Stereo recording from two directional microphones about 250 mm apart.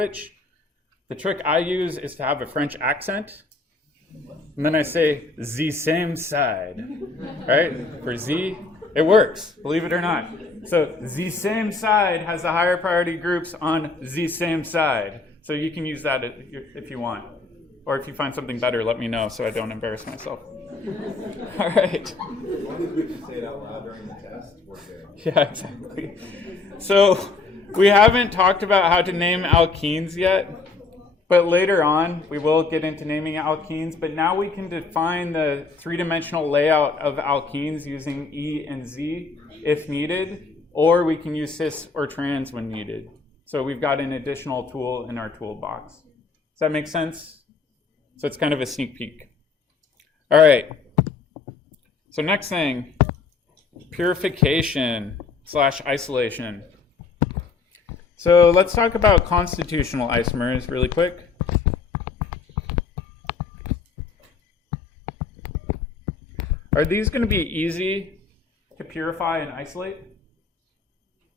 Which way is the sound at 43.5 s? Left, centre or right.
Centre.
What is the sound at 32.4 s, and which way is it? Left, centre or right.
Speech, centre.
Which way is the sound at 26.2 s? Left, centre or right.
Centre.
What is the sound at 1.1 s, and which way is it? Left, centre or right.
Speech, centre.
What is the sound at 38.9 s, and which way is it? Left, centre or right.
Speech, centre.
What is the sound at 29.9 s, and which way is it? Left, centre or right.
A man's voice, centre.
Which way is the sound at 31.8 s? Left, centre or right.
Centre.